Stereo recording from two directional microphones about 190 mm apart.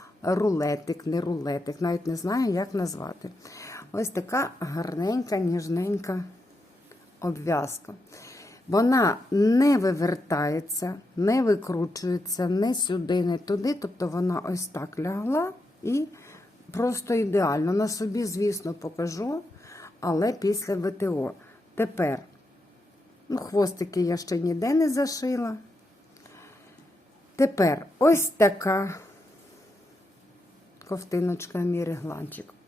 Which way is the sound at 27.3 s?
15° left (ahead or behind).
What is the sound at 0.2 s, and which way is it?
Speech, 15° left (ahead or behind).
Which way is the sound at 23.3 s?
20° left (ahead or behind).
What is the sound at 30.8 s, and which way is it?
Speech, 15° left (ahead or behind).